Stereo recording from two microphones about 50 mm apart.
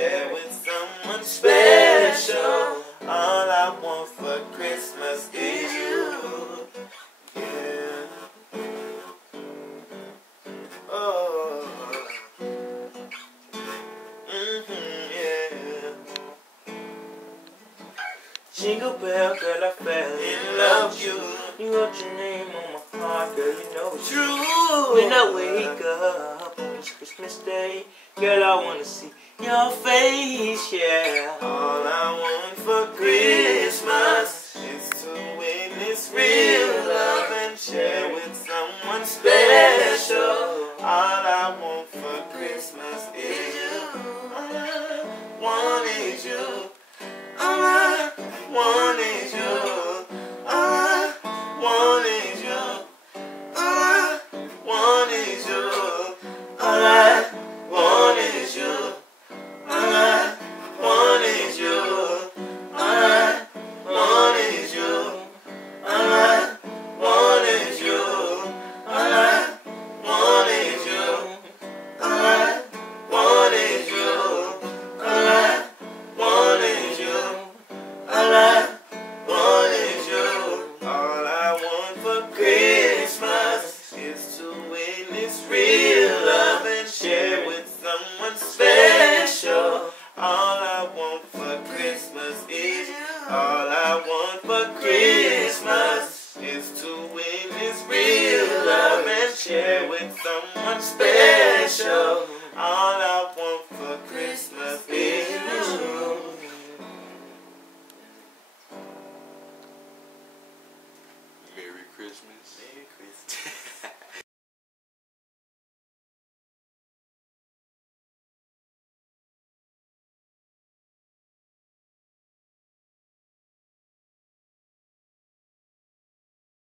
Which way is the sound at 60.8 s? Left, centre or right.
Centre.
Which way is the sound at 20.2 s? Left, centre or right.
Left.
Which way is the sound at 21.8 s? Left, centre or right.
Centre.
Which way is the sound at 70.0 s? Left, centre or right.
Left.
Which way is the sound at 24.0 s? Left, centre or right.
Left.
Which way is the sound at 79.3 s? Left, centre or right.
Centre.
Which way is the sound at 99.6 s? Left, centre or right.
Centre.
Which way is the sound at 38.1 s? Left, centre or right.
Left.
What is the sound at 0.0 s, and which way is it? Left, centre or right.
Music, left.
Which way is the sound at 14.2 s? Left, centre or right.
Left.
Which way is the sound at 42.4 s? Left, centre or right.
Left.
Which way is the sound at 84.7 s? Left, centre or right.
Left.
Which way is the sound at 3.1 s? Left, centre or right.
Left.